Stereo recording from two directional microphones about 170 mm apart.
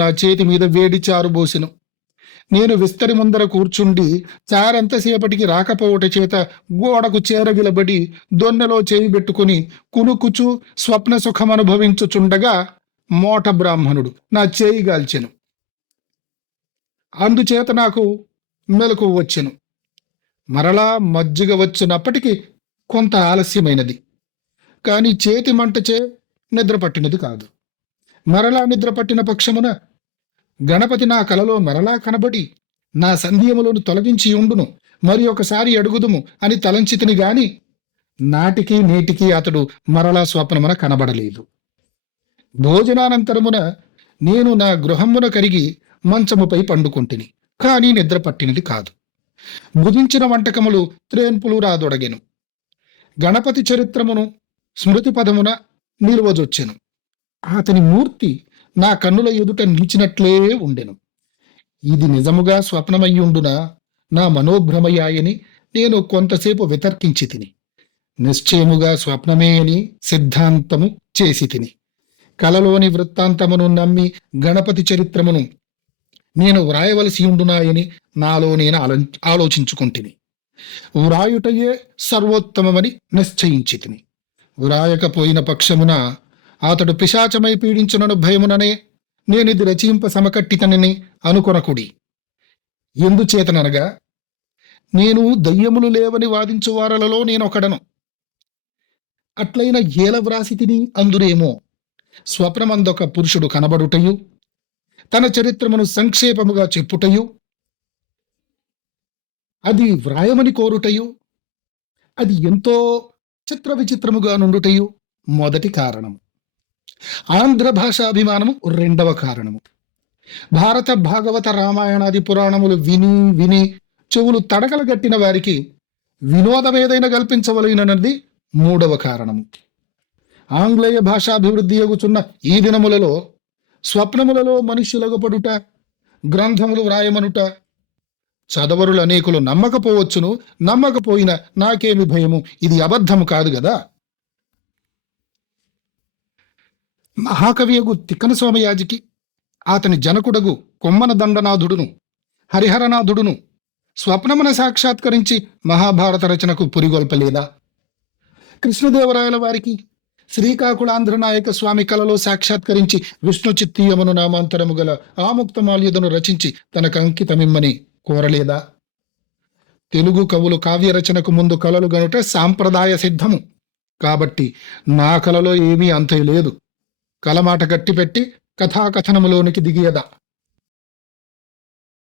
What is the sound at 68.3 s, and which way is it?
Speech, 30° right (ahead or behind).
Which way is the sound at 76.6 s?
40° right (ahead or behind).